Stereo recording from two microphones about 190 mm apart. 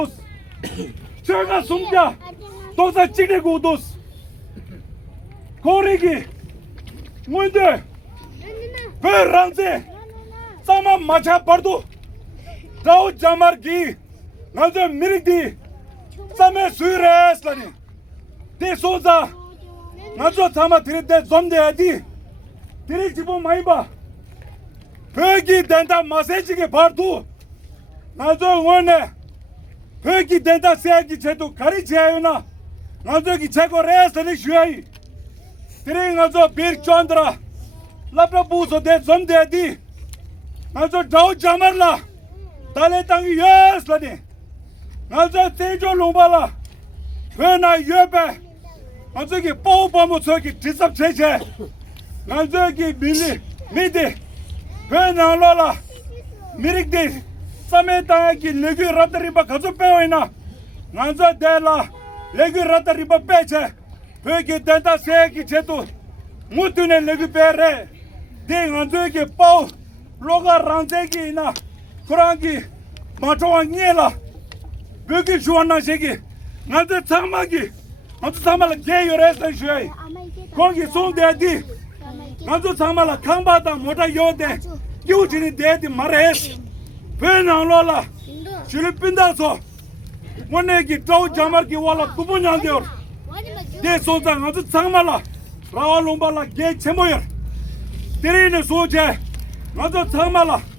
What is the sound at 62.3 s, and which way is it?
Speech, 15° right (ahead or behind).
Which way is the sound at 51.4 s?
30° left (ahead or behind).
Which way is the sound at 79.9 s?
15° left (ahead or behind).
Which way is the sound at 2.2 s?
25° left (ahead or behind).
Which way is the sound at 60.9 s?
10° right (ahead or behind).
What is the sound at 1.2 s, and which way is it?
Speech, centre (ahead or behind).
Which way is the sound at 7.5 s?
10° left (ahead or behind).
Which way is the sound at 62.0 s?
30° right (ahead or behind).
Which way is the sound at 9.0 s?
5° right (ahead or behind).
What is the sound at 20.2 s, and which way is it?
Speech, 10° right (ahead or behind).